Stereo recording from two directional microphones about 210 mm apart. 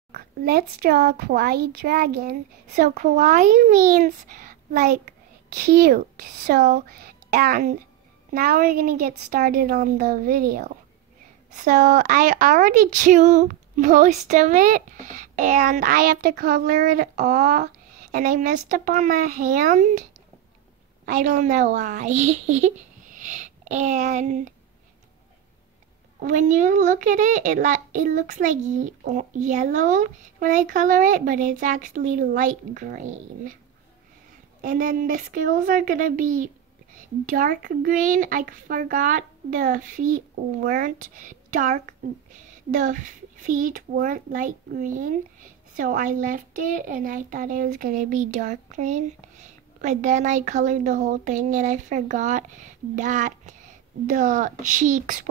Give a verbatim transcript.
Let's draw a kawaii dragon. So kawaii means like cute. So, and now we're gonna get started on the video. So I already drew most of it, and I have to color it all, and I messed up on my hand. I don't know why. And when you look at it, it, like, it looks like yellow when I color it, but it's actually light green. And then the scales are gonna be dark green. I forgot the feet weren't dark, the feet weren't light green, so I left it and I thought it was gonna be dark green. But then I colored the whole thing and I forgot that the cheeks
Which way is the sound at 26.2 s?
35° right (ahead or behind).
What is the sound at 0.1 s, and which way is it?
A woman's voice, 45° right (ahead or behind).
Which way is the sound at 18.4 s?
40° right (ahead or behind).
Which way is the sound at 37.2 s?
40° right (ahead or behind).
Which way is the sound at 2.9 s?
35° right (ahead or behind).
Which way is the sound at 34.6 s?
40° right (ahead or behind).